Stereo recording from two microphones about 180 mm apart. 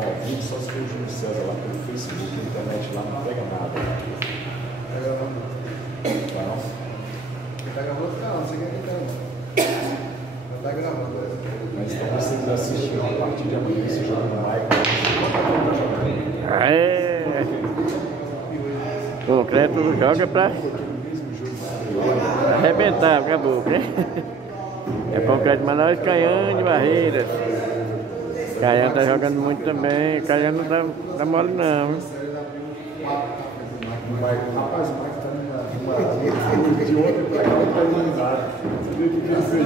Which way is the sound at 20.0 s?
25° right (ahead or behind).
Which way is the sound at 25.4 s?
25° right (ahead or behind).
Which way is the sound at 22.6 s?
25° right (ahead or behind).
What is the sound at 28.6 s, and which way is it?
A man's voice, 25° right (ahead or behind).